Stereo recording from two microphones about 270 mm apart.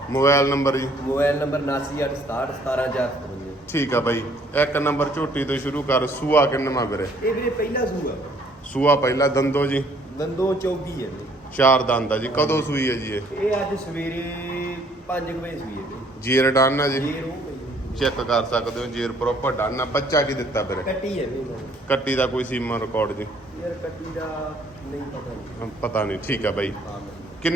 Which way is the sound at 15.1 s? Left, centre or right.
Centre.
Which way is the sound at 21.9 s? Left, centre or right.
Centre.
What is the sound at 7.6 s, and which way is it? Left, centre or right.
A man's voice, left.